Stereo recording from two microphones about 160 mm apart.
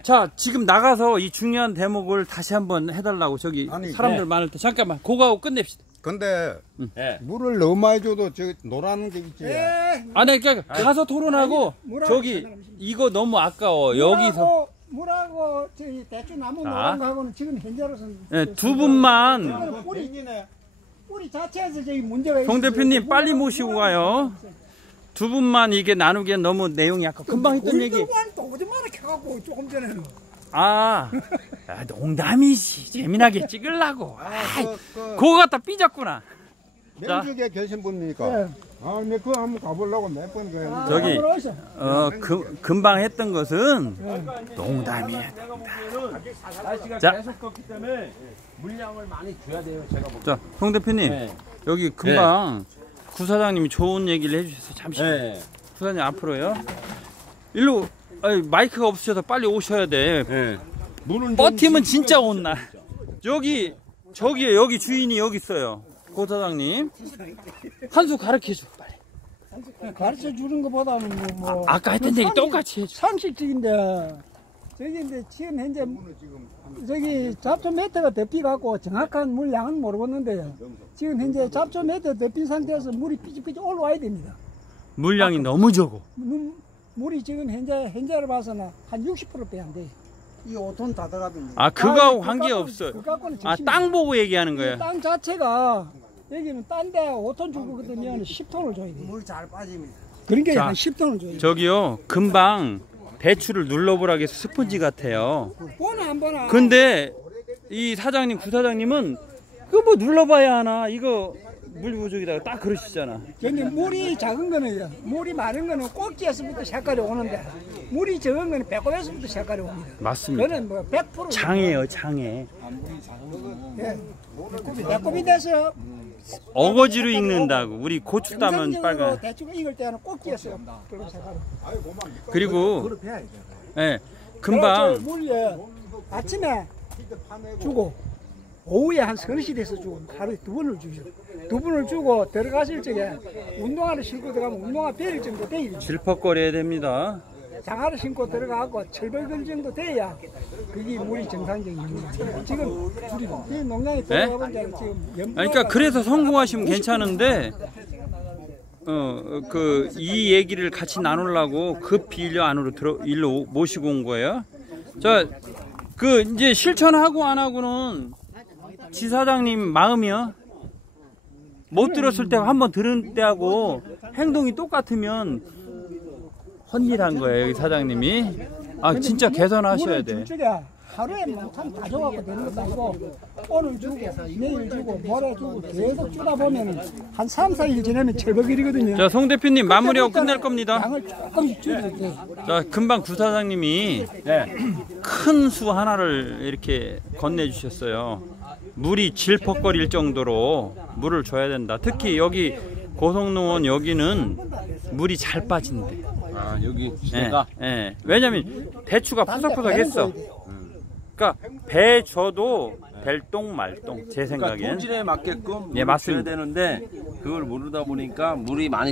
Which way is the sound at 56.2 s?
15° left (ahead or behind).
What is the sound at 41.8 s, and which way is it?
Speech, 20° right (ahead or behind).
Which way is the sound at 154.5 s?
50° left (ahead or behind).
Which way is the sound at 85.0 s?
5° left (ahead or behind).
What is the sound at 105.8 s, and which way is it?
Speech, 90° left.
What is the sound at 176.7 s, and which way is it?
Speech, 20° left (ahead or behind).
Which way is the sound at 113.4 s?
45° left (ahead or behind).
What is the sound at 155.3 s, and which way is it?
Speech, centre (ahead or behind).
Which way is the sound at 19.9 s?
35° right (ahead or behind).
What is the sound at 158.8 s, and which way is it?
Speech, centre (ahead or behind).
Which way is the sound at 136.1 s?
15° left (ahead or behind).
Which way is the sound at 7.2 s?
15° left (ahead or behind).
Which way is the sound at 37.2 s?
55° right (ahead or behind).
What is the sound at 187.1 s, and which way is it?
Speech, 20° right (ahead or behind).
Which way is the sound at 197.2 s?
5° left (ahead or behind).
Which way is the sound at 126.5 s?
5° left (ahead or behind).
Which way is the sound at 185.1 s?
40° right (ahead or behind).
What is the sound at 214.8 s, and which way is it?
A man's voice, 25° right (ahead or behind).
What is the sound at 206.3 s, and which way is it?
A man's voice, 25° right (ahead or behind).